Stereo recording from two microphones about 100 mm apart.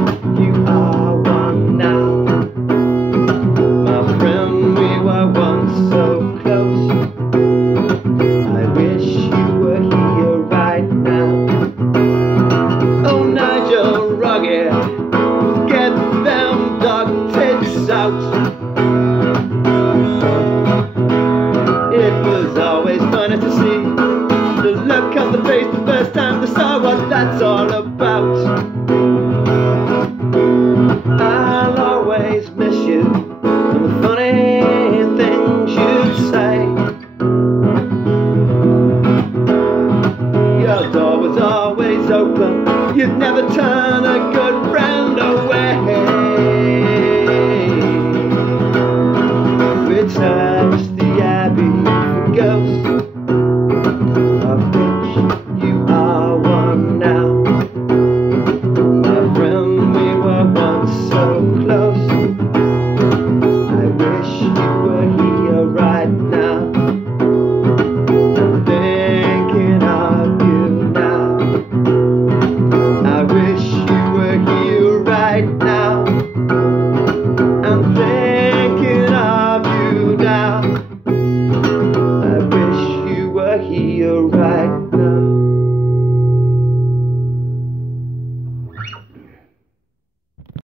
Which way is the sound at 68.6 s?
Centre (ahead or behind).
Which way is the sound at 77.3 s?
15° left (ahead or behind).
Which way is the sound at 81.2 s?
15° left (ahead or behind).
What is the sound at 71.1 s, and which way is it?
Guitar, centre (ahead or behind).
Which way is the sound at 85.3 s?
10° left (ahead or behind).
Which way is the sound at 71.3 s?
20° left (ahead or behind).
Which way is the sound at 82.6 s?
5° right (ahead or behind).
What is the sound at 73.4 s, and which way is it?
Music, centre (ahead or behind).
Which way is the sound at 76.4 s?
20° left (ahead or behind).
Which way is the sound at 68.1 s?
15° left (ahead or behind).